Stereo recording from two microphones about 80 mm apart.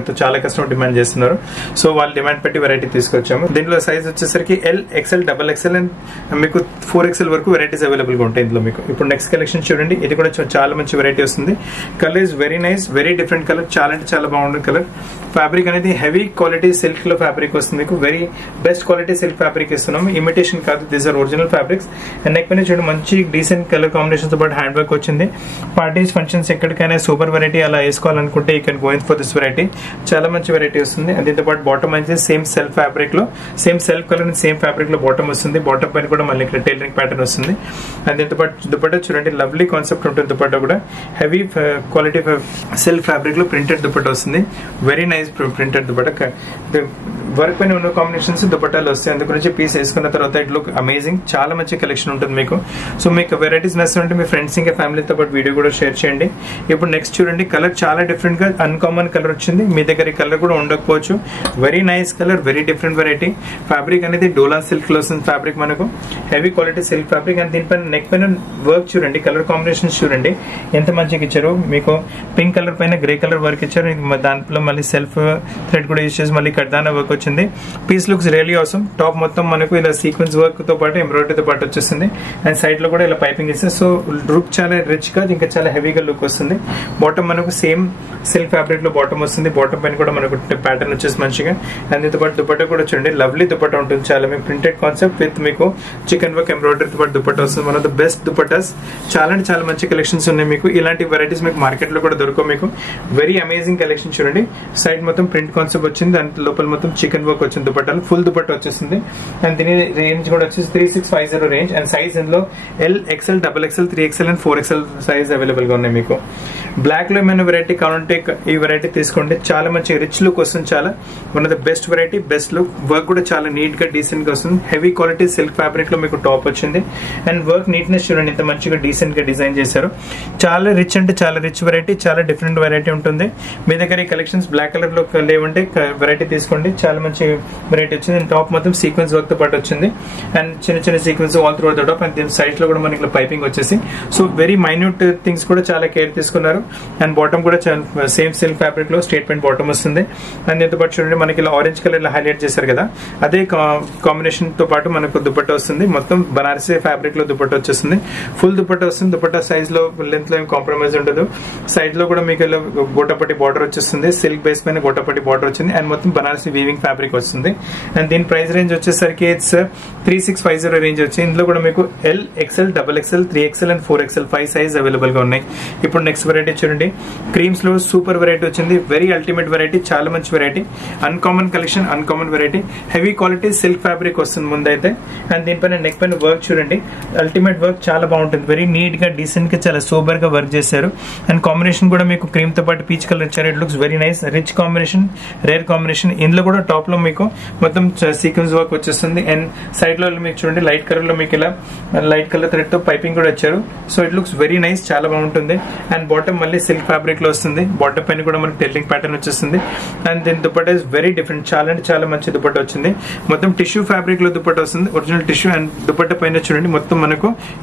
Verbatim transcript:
చాలా customer demand చేస్తున్నారు. So వాళ్ళు డిమాండ్ పెట్టి వెరైటీ తీసుకొచ్చాము. దీంట్లో సైజ్ వచ్చేసరికి L, XL, double XL and మీకు ఫోర్ ఎక్స్ఎల్ వరకు వెరైటీస్ అవైలబుల్ గా ఉంటాయి ఇందులో మీకు. ఇప్పుడు నెక్స్ట్ కలెక్షన్ చూడండి, ఇది కూడా చాలా మంచి వెరైటీ వస్తుంది. Colour is very nice, very different colour, చాలా అంటే చాలా బాగుంటుంది కలర్. ఫ్యాబ్రిక్ అనేది హెవీ క్వాలిటీ సిల్క్ లో ఫ్యాబ్రిక్ వస్తుంది మీకు. Very best quality silk fabric ఇస్తున్నాము, ఇమిటేషన్ కాదు, these are original fabrics. And neck పైన చూడండి మంచి డీసెంట్ కలర్ కాంబినేషన్ తో పాటు హ్యాండ్ వర్క్ వచ్చింది. పార్టీస్, ఫంక్షన్స్ ఎక్కడికైనా సూపర్ వెరైటీ అలా వేసుకోవాలనుకుంటే you can go in for this variety. చాలా మంచి వెరైటీ వస్తుంది. దీంతో పాటు బాటమ్ అయితే సేమ్ సెల్ఫ్ ఫ్యాబ్రిక్ లో, same self colour same fabric లో బాటమ్ వస్తుంది. బాటమ్ పైన కూడా మళ్ళీ ఇక్కడ టైలరింగ్ ప్యాటర్న్ వస్తుంది. అండ్ దీంతో పాటు దుపట్టా చూడండి, లవ్లీ కాన్సెప్ట్ ఉంటుంది. దుపట్టా కూడా హెవీ క్వాలిటీ సెల్ఫ్ ఫ్యాబ్రిక్ లో ప్రింటెడ్ దుపట్టా వస్తుంది. Very nice printed dupatta. Work పైన ఉన్న కాంబినేషన్స్ దుపట్టాలు వస్తాయి. అందుకు నుంచి పీస్ వేసుకున్న తర్వాత ఇట్ లుక్ అమేజింగ్. చాలా మంచి కలెక్షన్ ఉంటుంది మీకు. సో మీకు వెరైటీస్ నచ్చుతుంటే మీ ఫ్రెండ్స్ ఇంకా ఫ్యామిలీతో పాటు వీడియో కూడా షేర్ చేయండి. ఇప్పుడు నెక్స్ట్ చూడండి, కలర్ చాలా డిఫరెంట్ గా అన్కామన్ కలర్ వచ్చింది. మీ దగ్గర ఈ కలర్ కూడా ఉండకపోవచ్చు. Very nice colour, very different variety. Fabric అనేది డోలా సిల్క్ లో వస్తుంది ఫ్యాబ్రిక్ మనకు. Heavy quality silk fabric. And దీనిపైన నెక్ పైన వర్క్ చూడండి, కలర్ కాంబినేషన్స్ చూడండి ఎంత మంచిగా ఇచ్చారు. మీకు పింక్ కలర్ పైన గ్రే కలర్ వర్క్ ఇచ్చారు. దాంట్లో మళ్ళీ సెల్ఫ్ థ్రెడ్ కూడా యూజ్ చేసి మళ్ళీ కడ్దానా వర్క్ వచ్చింది. Piece looks really awesome. Top మొత్తం మనకు ఇలా సీక్వెన్స్ వర్క్ తో పాటు ఎంబ్రాయిడరీతో పాటు వచ్చేస్తుంది. అండ్ సైడ్ లో కూడా ఇలా పైపింగ్ ఇస్తుంది. సో లుక్ చాలా రిచ్ గా ఇంకా చాలా హెవీగా లుక్ వస్తుంది. బాటమ్ మనకు సేమ్ సిల్క్ ఫ్యాబ్రిక్ లో బాటమ్ వస్తుంది. బాటమ్ పైన కూడా మనకు ప్యాటర్న్ వచ్చేసి మంచిగా. అండ్ దీంతో పాటు దుపట్టా కూడా చూడండి, లవ్లీ దుపట్టా ఉంటుంది. చాలా మీకు ప్రింటెడ్ కాన్సెప్ట్ విత్ మీకు చికెన్ వర్క్ ఎంబ్రాయిడరీతో పాటు దుపట్టా వస్తుంది. One of the best dupattas. చాలా అంటే చాలా మంచి కలెక్షన్స్ ఉన్నాయి మీకు. ఇలాంటి వెరైటీస్ మీకు మార్కెట్ లో కూడా దొరకవు మీకు. వెరీ అమేజింగ్ కలెక్షన్ చూడండి. సైడ్ మొత్తం ప్రింట్ కాన్సెప్ట్ వచ్చింది. దాని లోపల మొత్తం చికెన్ వర్క్ వచ్చింది. దుపట్టాలు ఫుల్ దుపట్టా వచ్చేస్తుంది. అండ్ దీని రేంజ్ కూడా వచ్చేసి three six five zero range. And size ఇందులో L, XL, double XL, three XL and four XL size available గా ఉన్నాయి మీకు. బ్లాక్ లో ఏమైనా వెరైటీ కావాలంటే ఈ వెరైటీ తీసుకోండి. చాలా మంచి రిచ్ లుక్ వస్తుంది. చాలా one of the best variety, best look. Work కూడా చాలా నీట్ గా డీసెంట్ గా వస్తుంది. హెవీ క్వాలిటీ సిల్క్ ఫ్యాబ్రిక్ లో మీకు టాప్ వచ్చింది. అండ్ వర్క్ నీట్నెస్ చూడండి ఎంత మంచిగా డీసెంట్ గా డిజైన్ చేశారు. చాలా రిచ్ అంటే చాలా రిచ్ వెరైటీ, చాలా డిఫరెంట్ వెరైటీ ఉంటుంది. మీ దగ్గర ఈ కలెక్షన్స్ బ్లాక్ కలర్ లో లేవంటే వెరైటీ తీసుకోండి. చాలా మంచి వెరైటీ వచ్చింది. టాప్ మొత్తం సీక్వెన్స్ వర్క్ తో పాటు వచ్చింది. అండ్ చిన్న చిన్న sequence all through the top. And దీని సైడ్ లో కూడా మనకి పైపింగ్ వచ్చేసి. సో వెరీ మైన్యూట్ థింగ్స్ కూడా చాలా కేర్ తీసుకున్నారు. అండ్ బాటమ్ కూడా సేమ్ సిల్క్ ఫ్యాబ్రిక్ లో స్ట్రేట్ ప్యాంట్ బాటమ్ వస్తుంది. అండ్ దీంతో పాటు చూడండి మనకి ఇలా ఆరెంజ్ కలర్ హైలైట్ చేశారు కదా, అదే కాంబినేషన్ తో పాటు మనకు దుపట్టా వస్తుంది. మొత్తం బనారసీ ఫ్యాబ్రిక్ లో దుపట్టా వచ్చేస్తుంది. ఫుల్ దుపట్టా వస్తుంది. దుపట్టా సైజ్ లో లెంత్ లో ఏం కాంప్రమైజ్ ఉండదు. సైడ్ లో కూడా మీకు గోటపట్టి బార్డర్ వచ్చేస్తుంది. సిల్క్ బేస్ పైన గోటపట్టి బార్డర్ వచ్చింది. అండ్ మొత్తం బనారసీ వీవింగ్ ఫ్యాబ్రిక్ వస్తుంది. అండ్ దీని ప్రైస్ రేంజ్ వచ్చేసరికి it's three six five zero range వచ్చి. ఇందులో కూడా మీకు L, XL, double XL, three XL and four XL five size available గా ఉన్నాయి. ఇప్పుడు నెక్స్ట్ వెరైటీ చూడండి, క్రీమ్స్ లో సూపర్ వెరైటీ వచ్చింది. వెరీ అల్టిమేట్ వెరైటీ, చాలా మంచి variety. Uncommon collection, uncommon variety. Heavy quality silk fabric వస్తుంది ముందైతే. అండ్ దీనిపైన నెక్ పైన వర్క్ చూడండి, అల్టిమేట్ వర్క్ చాలా బాగుంటుంది. వెరీ నీట్ గా డీసెంట్ గా చాలా సూపర్ గా వర్క్ చేశారు. అండ్ కాంబినేషన్ కూడా మీకు క్రీమ్ తో పాటు పీచ్ కలర్ ఇచ్చారు. It looks very nice. Rich combination, rare combination. ఇందులో కూడా టాప్ లో మీకు మొత్తం సీక్వెన్స్ వర్క్ వచ్చేస్తుంది. అండ్ సైడ్ లో మీకు చూడండి లైట్ కలర్ లో మీకు ఇలా లైట్ కలర్ థ్రెడ్ తో పైపింగ్ కూడా ఇచ్చారు. So it looks very nice, చాలా బాగుంటుంది. అండ్ బాటమ్ మళ్ళీ సిల్క్ ఫ్యాబ్రిక్ లో వస్తుంది. బాటమ్ పైన కూడా మనకి టెల్లింగ్ ప్యాటర్న్ వచ్చేస్తుంది. అండ్ దీని దుపట్టా ఇస్ వెరీ డిఫరెంట్. చాలా అంటే చాలా మంచి దుపట్టా వచ్చింది. మొత్తం టిష్యూ ఫ్యాబ్రిక్ లో దుపట్టా వస్తుంది, ఒరిజినల్ టిష్యూ. అండ్ దుపట్టా పైన చూడండి మొత్తం మనకు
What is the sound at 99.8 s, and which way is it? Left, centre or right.
Speech, centre.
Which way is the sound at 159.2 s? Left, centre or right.
Left.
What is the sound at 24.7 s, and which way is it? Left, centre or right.
Speech, centre.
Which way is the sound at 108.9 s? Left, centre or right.
Left.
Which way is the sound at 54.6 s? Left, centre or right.
Left.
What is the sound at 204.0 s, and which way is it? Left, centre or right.
Speech, centre.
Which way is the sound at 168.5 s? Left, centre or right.
Centre.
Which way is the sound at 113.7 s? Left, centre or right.
Centre.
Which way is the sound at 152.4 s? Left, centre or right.
Centre.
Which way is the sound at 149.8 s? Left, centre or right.
Centre.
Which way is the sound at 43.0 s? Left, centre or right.
Centre.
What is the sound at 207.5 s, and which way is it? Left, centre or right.
Speech, centre.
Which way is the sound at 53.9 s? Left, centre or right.
Centre.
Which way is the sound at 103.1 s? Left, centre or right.
Left.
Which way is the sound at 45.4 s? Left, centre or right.
Left.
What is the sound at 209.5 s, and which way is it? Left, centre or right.
Speech, left.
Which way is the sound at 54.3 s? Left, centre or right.
Centre.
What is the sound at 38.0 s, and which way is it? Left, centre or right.
Speech, left.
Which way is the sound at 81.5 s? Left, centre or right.
Left.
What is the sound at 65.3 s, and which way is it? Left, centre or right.
Speech, left.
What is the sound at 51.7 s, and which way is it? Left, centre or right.
Speech, centre.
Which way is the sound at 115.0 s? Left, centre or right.
Left.